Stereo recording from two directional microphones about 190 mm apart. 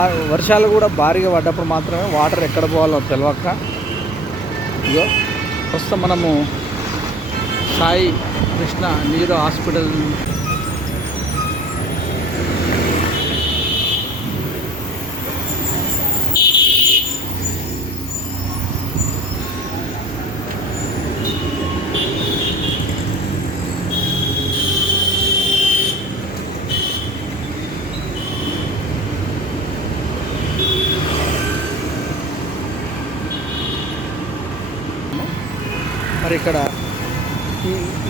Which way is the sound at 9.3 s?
10° right (ahead or behind).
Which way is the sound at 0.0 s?
10° left (ahead or behind).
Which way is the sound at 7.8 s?
5° left (ahead or behind).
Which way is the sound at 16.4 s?
20° left (ahead or behind).